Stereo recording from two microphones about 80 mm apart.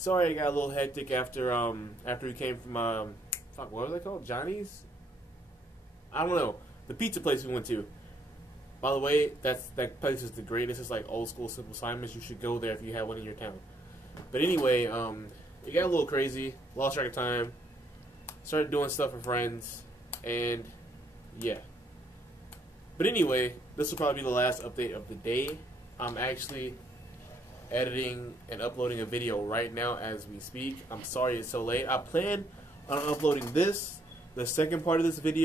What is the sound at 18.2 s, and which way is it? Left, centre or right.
Speech, left.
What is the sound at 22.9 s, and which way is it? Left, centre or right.
Speech, left.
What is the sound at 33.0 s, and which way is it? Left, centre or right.
Speech, left.